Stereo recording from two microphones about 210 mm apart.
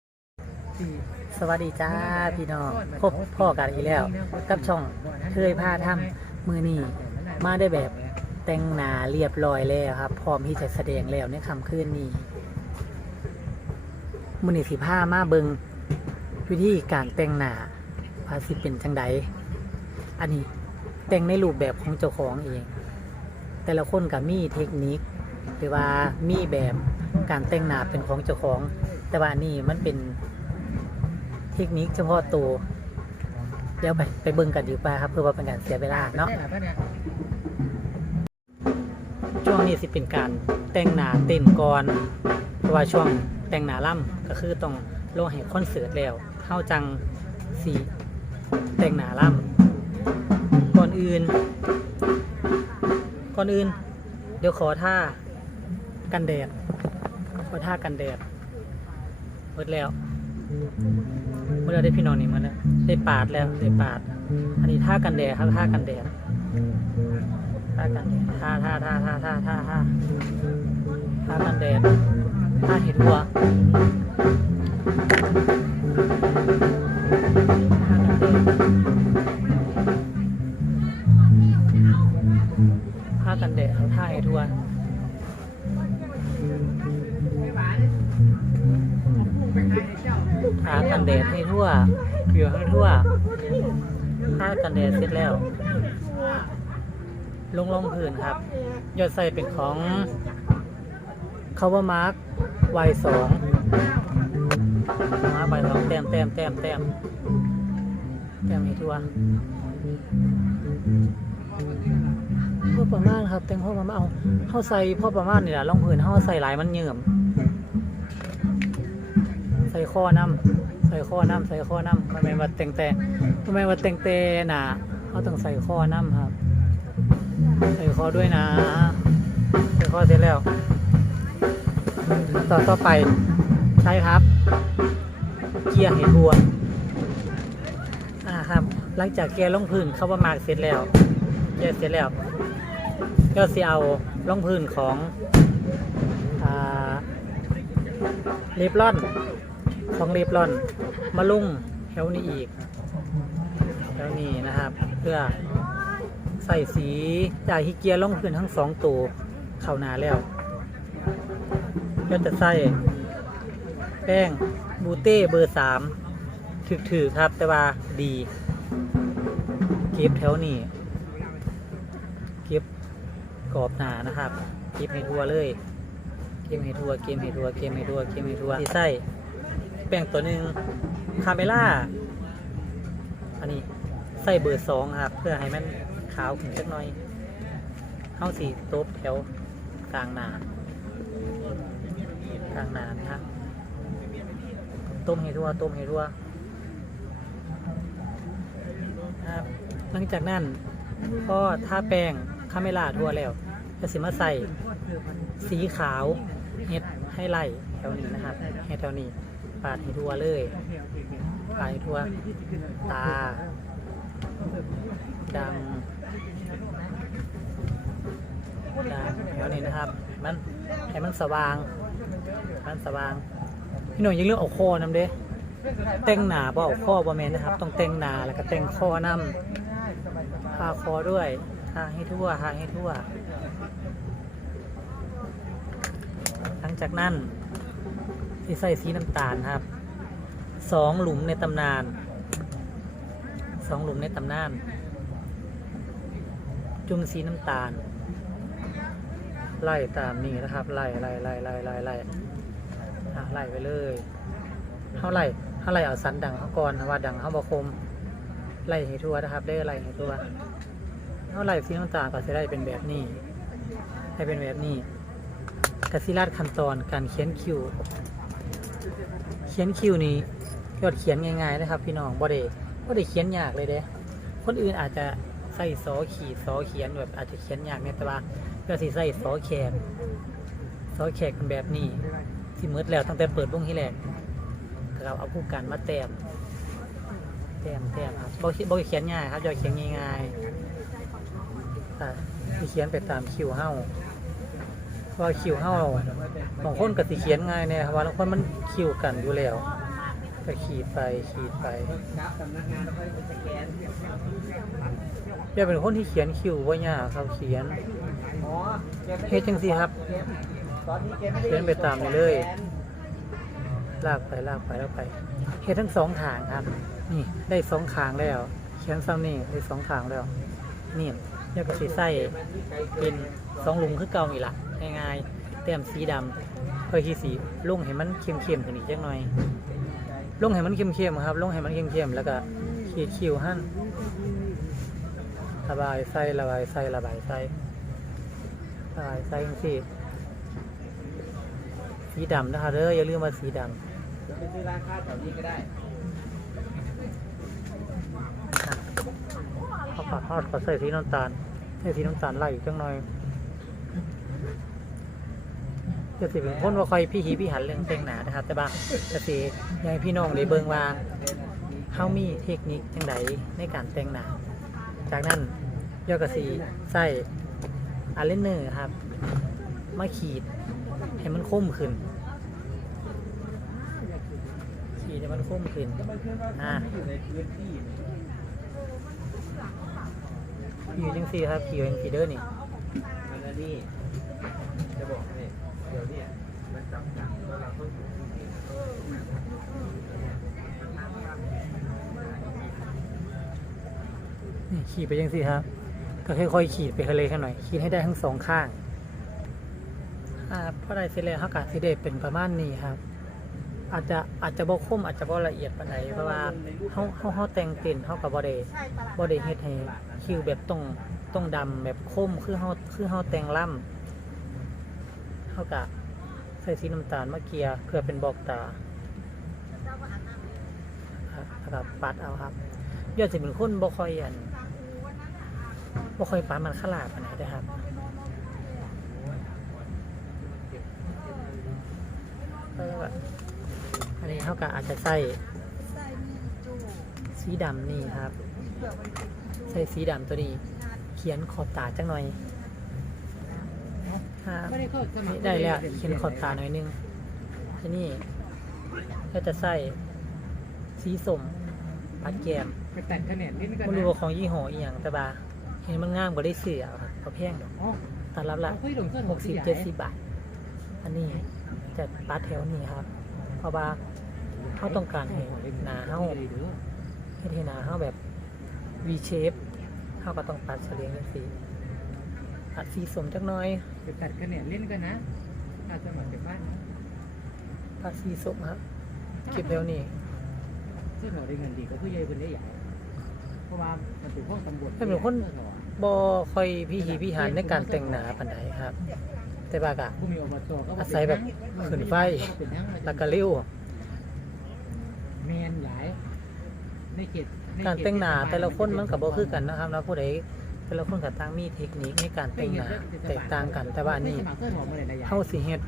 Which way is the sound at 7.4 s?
10° right (ahead or behind).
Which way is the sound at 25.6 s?
5° right (ahead or behind).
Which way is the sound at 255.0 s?
5° right (ahead or behind).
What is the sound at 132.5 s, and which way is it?
A woman's voice, 10° right (ahead or behind).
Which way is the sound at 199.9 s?
5° right (ahead or behind).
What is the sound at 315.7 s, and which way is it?
Speech, 10° right (ahead or behind).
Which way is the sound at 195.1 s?
5° left (ahead or behind).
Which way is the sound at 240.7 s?
5° left (ahead or behind).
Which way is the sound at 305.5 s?
5° right (ahead or behind).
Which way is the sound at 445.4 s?
5° right (ahead or behind).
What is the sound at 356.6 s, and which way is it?
Speech, 5° right (ahead or behind).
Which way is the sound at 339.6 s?
10° right (ahead or behind).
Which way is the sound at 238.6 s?
10° right (ahead or behind).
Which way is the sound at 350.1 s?
Centre (ahead or behind).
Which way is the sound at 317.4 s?
5° right (ahead or behind).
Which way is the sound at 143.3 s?
5° right (ahead or behind).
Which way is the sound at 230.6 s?
5° right (ahead or behind).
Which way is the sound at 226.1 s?
10° right (ahead or behind).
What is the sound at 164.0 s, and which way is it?
Speech, 5° right (ahead or behind).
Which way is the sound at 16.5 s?
5° right (ahead or behind).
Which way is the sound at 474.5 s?
50° left (ahead or behind).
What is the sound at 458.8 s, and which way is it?
Speech, 50° left (ahead or behind).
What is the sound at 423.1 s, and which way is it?
Speech, 10° right (ahead or behind).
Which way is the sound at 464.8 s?
10° right (ahead or behind).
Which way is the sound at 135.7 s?
5° right (ahead or behind).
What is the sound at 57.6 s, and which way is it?
Speech, 5° right (ahead or behind).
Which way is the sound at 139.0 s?
5° right (ahead or behind).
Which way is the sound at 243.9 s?
Centre (ahead or behind).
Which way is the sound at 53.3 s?
5° right (ahead or behind).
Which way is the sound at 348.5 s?
5° right (ahead or behind).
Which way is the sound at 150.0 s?
5° right (ahead or behind).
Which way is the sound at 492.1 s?
5° right (ahead or behind).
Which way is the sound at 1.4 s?
Centre (ahead or behind).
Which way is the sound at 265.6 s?
10° right (ahead or behind).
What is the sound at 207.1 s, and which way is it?
Speech, 5° right (ahead or behind).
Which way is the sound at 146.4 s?
10° right (ahead or behind).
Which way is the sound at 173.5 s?
10° right (ahead or behind).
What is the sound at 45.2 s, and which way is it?
Speech, 5° left (ahead or behind).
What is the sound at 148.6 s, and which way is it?
Speech, 10° right (ahead or behind).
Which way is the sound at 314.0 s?
5° right (ahead or behind).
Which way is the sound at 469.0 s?
15° right (ahead or behind).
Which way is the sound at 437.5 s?
10° right (ahead or behind).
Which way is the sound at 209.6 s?
5° right (ahead or behind).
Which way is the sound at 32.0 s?
10° right (ahead or behind).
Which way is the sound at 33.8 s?
10° right (ahead or behind).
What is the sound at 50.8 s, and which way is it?
Speech, 5° right (ahead or behind).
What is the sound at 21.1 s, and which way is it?
Speech, 5° right (ahead or behind).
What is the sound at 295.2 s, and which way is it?
Speech, 5° right (ahead or behind).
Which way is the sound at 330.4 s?
5° right (ahead or behind).